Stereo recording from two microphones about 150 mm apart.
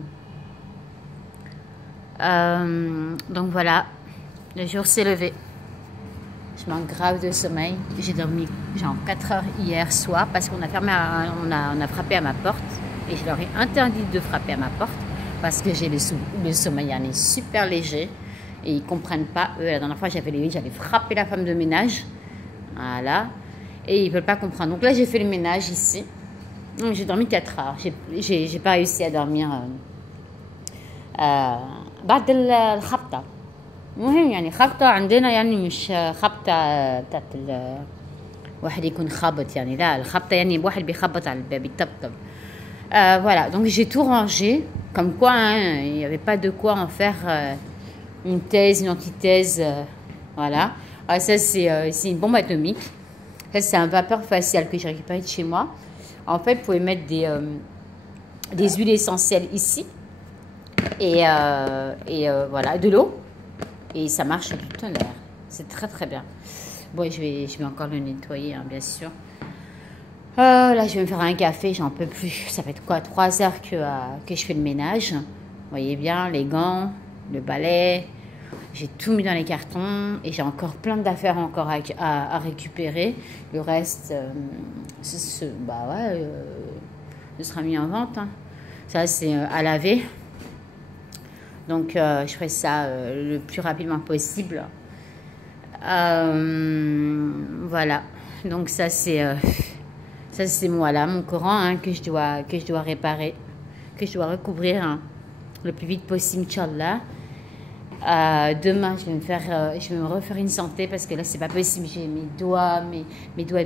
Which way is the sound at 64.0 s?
5° left (ahead or behind).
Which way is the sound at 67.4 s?
10° left (ahead or behind).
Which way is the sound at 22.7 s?
5° left (ahead or behind).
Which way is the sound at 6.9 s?
5° right (ahead or behind).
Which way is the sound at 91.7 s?
Centre (ahead or behind).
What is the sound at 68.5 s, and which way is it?
A woman's voice, 10° left (ahead or behind).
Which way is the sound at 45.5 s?
5° left (ahead or behind).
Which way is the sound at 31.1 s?
10° left (ahead or behind).